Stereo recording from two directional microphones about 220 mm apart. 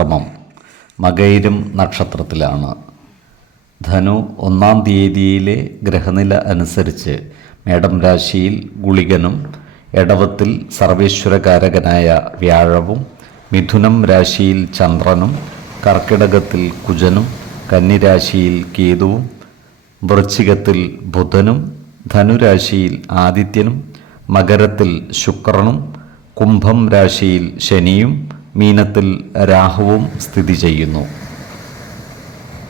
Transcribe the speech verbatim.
സമം മകയിരം നക്ഷത്രത്തിലാണ്. ധനു ഒന്നാം തീയതിയിലെ ഗ്രഹനില അനുസരിച്ച് മേടം രാശിയിൽ ഗുളികനും എടവത്തിൽ സർവേശ്വരകാരകനായ വ്യാഴവും, മിഥുനം രാശിയിൽ ചന്ദ്രനും, കർക്കിടകത്തിൽ കുജനും, കന്നിരാശിയിൽ കേതുവും, വൃശ്ചികത്തിൽ ബുധനും, ധനുരാശിയിൽ ആദിത്യനും, മകരത്തിൽ ശുക്രനും, കുംഭം രാശിയിൽ ശനിയും, മീനത്തിൽ രാഹുവും സ്ഥിതി ചെയ്യുന്നു.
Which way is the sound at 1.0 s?
40° right (ahead or behind).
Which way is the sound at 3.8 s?
40° right (ahead or behind).